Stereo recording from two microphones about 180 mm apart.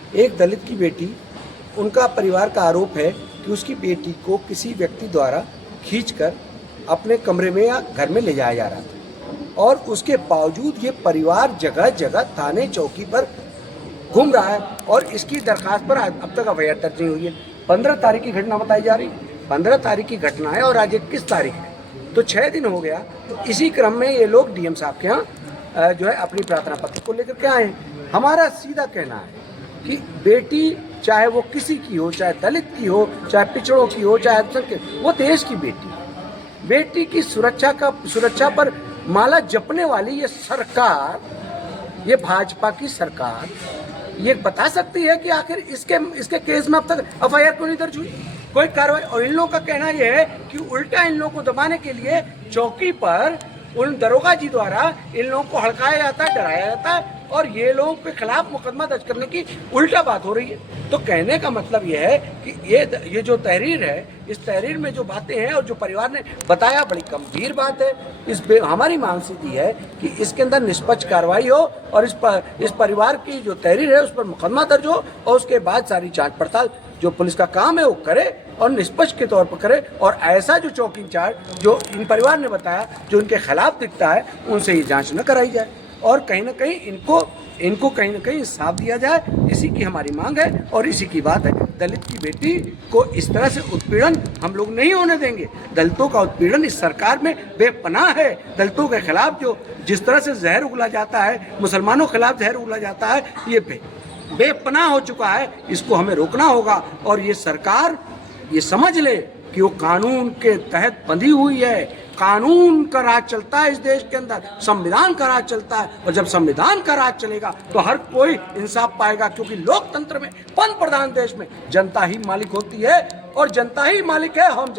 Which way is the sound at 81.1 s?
10° right (ahead or behind).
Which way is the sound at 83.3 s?
20° right (ahead or behind).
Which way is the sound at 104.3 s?
15° right (ahead or behind).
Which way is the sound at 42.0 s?
25° right (ahead or behind).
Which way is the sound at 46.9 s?
10° right (ahead or behind).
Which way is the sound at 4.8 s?
15° right (ahead or behind).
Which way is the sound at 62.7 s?
10° right (ahead or behind).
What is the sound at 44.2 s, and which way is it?
A woman's voice, 25° right (ahead or behind).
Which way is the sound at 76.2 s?
20° right (ahead or behind).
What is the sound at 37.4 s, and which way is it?
Speech, 10° right (ahead or behind).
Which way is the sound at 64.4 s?
10° right (ahead or behind).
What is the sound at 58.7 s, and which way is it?
A woman's voice, 25° right (ahead or behind).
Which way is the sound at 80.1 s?
20° right (ahead or behind).